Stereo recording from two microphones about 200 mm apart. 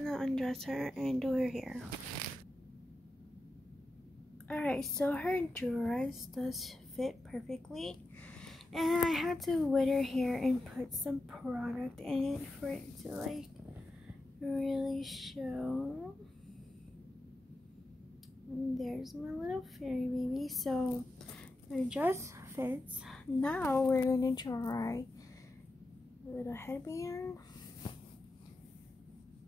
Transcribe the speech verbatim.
I'm gonna undress her and do her hair. Alright, so her dress does fit perfectly. And I had to wet her hair and put some product in it for it to like really show. And there's my little fairy baby. So her dress fits. Now we're gonna try a little headband.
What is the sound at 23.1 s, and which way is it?
Speech, 5° left (ahead or behind).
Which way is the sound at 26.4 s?
10° left (ahead or behind).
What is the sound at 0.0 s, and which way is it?
Speech, 5° left (ahead or behind).